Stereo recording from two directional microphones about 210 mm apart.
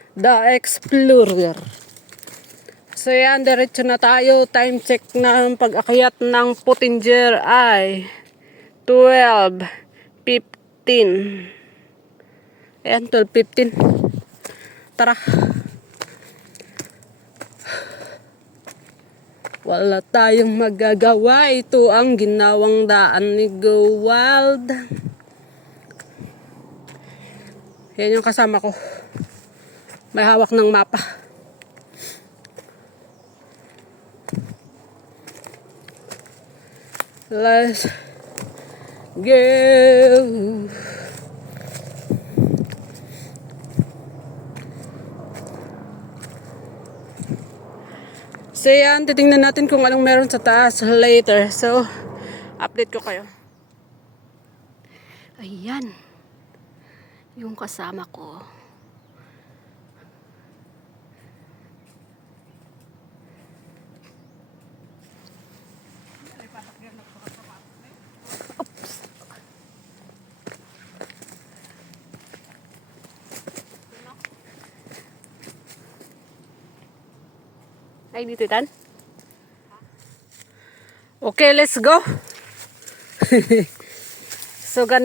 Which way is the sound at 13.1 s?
50° left (ahead or behind).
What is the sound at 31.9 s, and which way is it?
Sniff, 55° left (ahead or behind).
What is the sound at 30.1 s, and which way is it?
Speech, 50° left (ahead or behind).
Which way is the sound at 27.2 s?
40° left (ahead or behind).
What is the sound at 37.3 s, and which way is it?
Speech, 50° left (ahead or behind).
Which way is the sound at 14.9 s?
50° left (ahead or behind).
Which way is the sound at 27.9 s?
55° left (ahead or behind).